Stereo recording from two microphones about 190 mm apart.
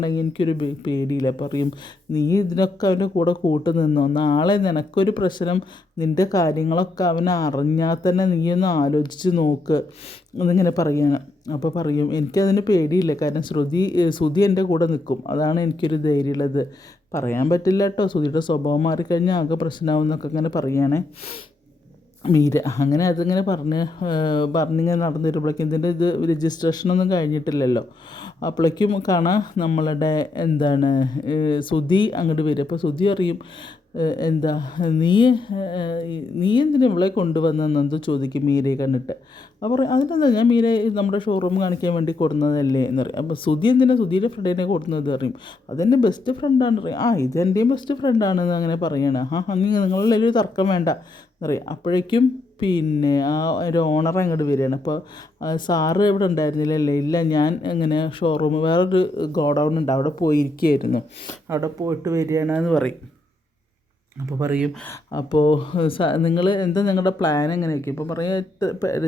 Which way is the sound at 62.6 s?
5° left (ahead or behind).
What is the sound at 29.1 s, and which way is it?
Speech, 20° left (ahead or behind).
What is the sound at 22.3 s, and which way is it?
Speech, 15° left (ahead or behind).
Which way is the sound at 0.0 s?
20° left (ahead or behind).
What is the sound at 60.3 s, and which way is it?
Speech, 50° left (ahead or behind).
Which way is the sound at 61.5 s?
15° right (ahead or behind).